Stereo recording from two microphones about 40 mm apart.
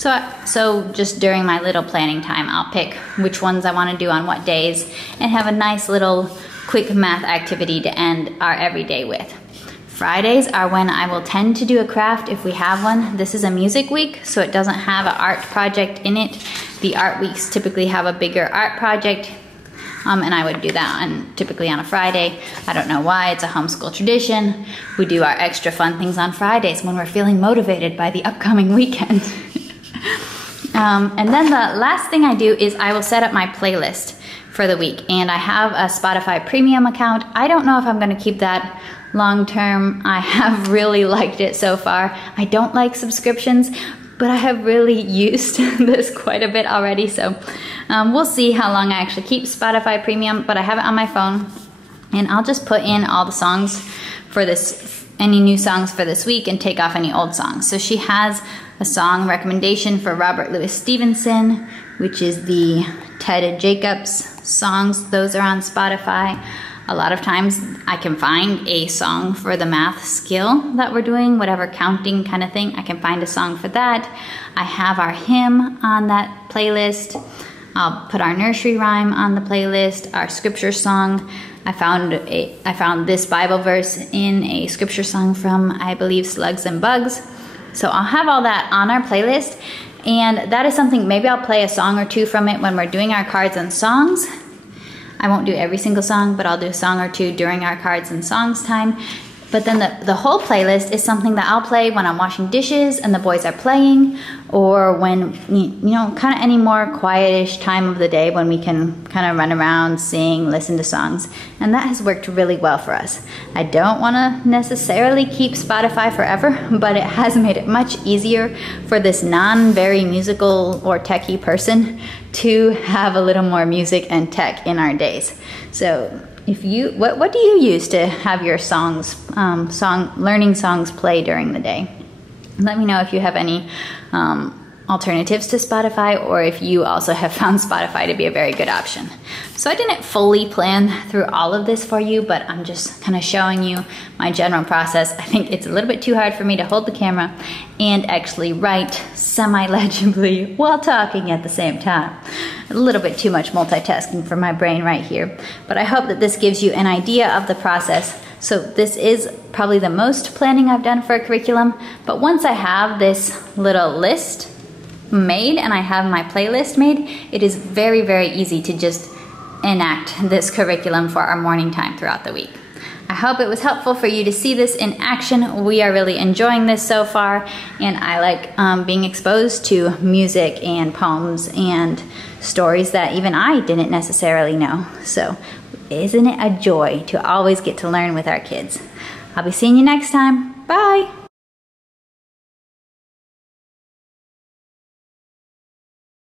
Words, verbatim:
So, so just during my little planning time, I'll pick which ones I want to do on what days and have a nice little quick math activity to end our everyday with. Fridays are when I will tend to do a craft if we have one. This is a music week, so it doesn't have an art project in it. The art weeks typically have a bigger art project, um, and I would do that on typically on a Friday. I don't know why, it's a homeschool tradition. We do our extra fun things on Fridays when we're feeling motivated by the upcoming weekend. um, and then the last thing I do is I will set up my playlist for the week, and I have a Spotify premium account. I don't know if I'm gonna keep that long term. I have really liked it so far. I don't like subscriptions, but I have really used this quite a bit already, so um, we'll see how long I actually keep Spotify premium, but I have it on my phone, and I'll just put in all the songs for this, any new songs for this week, and take off any old songs. So she has a song recommendation for Robert Louis Stevenson, which is the Ted Jacobs songs. Those are on Spotify. A lot of times I can find a song for the math skill that we're doing, whatever counting kind of thing. I can find a song for that. I have our hymn on that playlist. I'll put our nursery rhyme on the playlist, our scripture song. I found a, I found this Bible verse in a scripture song from, I believe, Slugs and Bugs. So I'll have all that on our playlist, and that is something, maybe I'll play a song or two from it when we're doing our cards and songs. I won't do every single song, but I'll do a song or two during our cards and songs time. But then the, the whole playlist is something that I'll play when I'm washing dishes and the boys are playing, or when, you know, kind of any more quietish time of the day when we can kind of run around, sing, listen to songs. And that has worked really well for us. I don't want to necessarily keep Spotify forever, but it has made it much easier for this non-very musical or techie person to have a little more music and tech in our days. So if you, what, what do you use to have your songs, um, song, learning songs play during the day? Let me know if you have any um, alternatives to Spotify, or if you also have found Spotify to be a very good option. So I didn't fully plan through all of this for you, but I'm just kind of showing you my general process. I think it's a little bit too hard for me to hold the camera and actually write semi-legibly while talking at the same time. A little bit too much multitasking for my brain right here. But I hope that this gives you an idea of the process. So this is probably the most planning I've done for a curriculum, but once I have this little list made and I have my playlist made, it is very, very easy to just enact this curriculum for our morning time throughout the week. I hope it was helpful for you to see this in action. We are really enjoying this so far, and I like um, being exposed to music and poems and stories that even I didn't necessarily know. So isn't it a joy to always get to learn with our kids? I'll be seeing you next time. Bye!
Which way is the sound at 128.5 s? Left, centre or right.
Centre.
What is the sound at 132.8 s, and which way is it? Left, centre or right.
Speech, left.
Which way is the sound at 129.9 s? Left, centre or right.
Centre.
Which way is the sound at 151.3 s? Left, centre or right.
Left.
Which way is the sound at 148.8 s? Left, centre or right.
Centre.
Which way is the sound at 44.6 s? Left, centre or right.
Centre.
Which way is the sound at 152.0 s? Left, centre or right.
Centre.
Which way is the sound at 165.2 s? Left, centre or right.
Centre.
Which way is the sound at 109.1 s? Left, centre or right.
Centre.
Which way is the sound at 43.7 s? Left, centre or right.
Centre.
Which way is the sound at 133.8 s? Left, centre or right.
Centre.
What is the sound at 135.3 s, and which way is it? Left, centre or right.
A woman's voice, centre.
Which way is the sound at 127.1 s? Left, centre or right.
Centre.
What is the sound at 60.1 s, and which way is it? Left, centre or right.
A woman's voice, centre.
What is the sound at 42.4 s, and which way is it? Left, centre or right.
A woman's voice, centre.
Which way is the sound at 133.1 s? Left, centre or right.
Centre.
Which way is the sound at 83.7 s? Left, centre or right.
Centre.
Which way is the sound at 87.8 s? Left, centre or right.
Centre.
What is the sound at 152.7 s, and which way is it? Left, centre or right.
A woman's voice, centre.